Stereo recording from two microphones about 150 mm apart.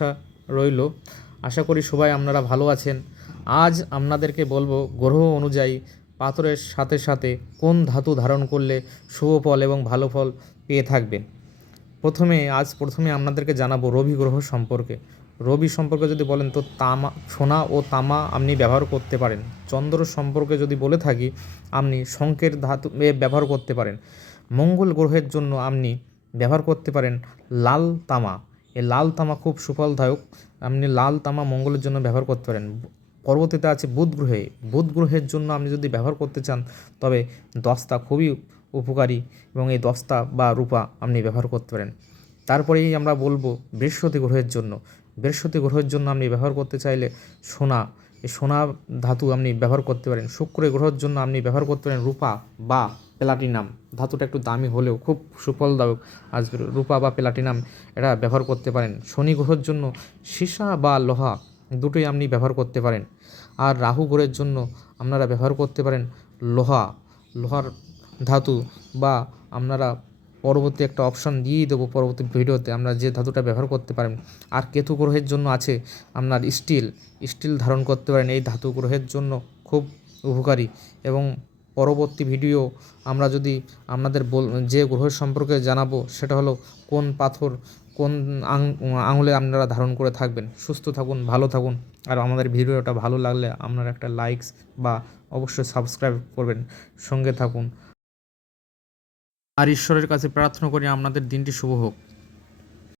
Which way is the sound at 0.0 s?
30° left (ahead or behind).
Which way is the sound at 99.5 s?
55° left (ahead or behind).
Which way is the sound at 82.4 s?
20° left (ahead or behind).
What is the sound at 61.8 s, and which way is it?
Speech, 20° left (ahead or behind).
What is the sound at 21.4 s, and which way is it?
Speech, 15° left (ahead or behind).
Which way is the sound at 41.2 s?
25° left (ahead or behind).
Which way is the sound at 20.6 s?
25° left (ahead or behind).